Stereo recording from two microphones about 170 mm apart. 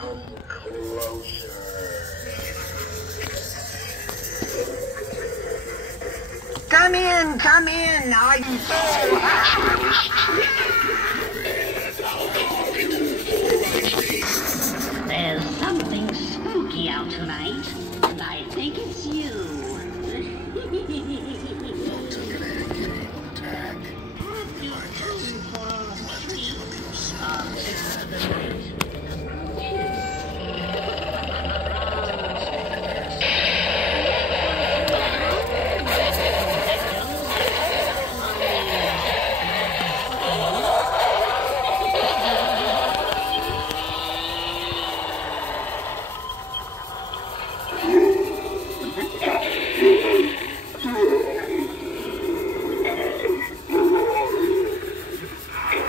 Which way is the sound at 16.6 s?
Centre (ahead or behind).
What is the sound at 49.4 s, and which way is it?
Music, 40° left (ahead or behind).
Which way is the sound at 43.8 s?
Centre (ahead or behind).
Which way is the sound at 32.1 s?
10° right (ahead or behind).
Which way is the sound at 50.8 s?
10° left (ahead or behind).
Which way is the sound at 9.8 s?
30° left (ahead or behind).